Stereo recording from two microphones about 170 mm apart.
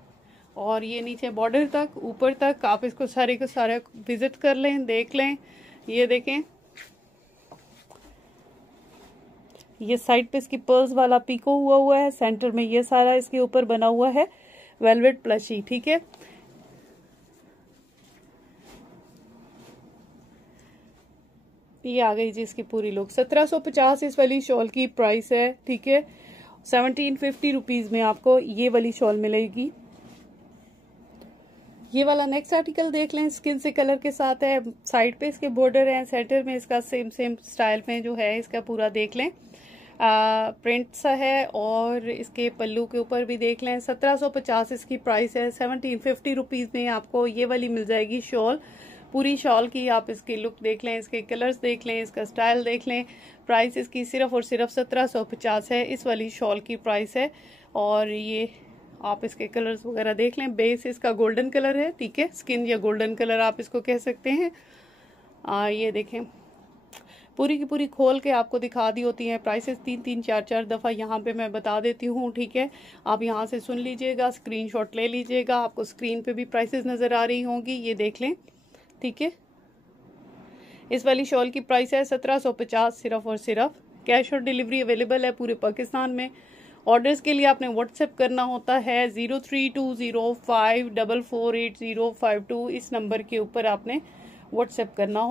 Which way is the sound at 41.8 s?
10° left (ahead or behind).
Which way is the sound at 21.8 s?
15° right (ahead or behind).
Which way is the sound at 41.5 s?
5° right (ahead or behind).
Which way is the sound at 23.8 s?
20° right (ahead or behind).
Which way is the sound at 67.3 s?
Centre (ahead or behind).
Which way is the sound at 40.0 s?
5° right (ahead or behind).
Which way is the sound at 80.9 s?
Centre (ahead or behind).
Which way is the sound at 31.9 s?
25° right (ahead or behind).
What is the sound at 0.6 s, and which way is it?
Speech, centre (ahead or behind).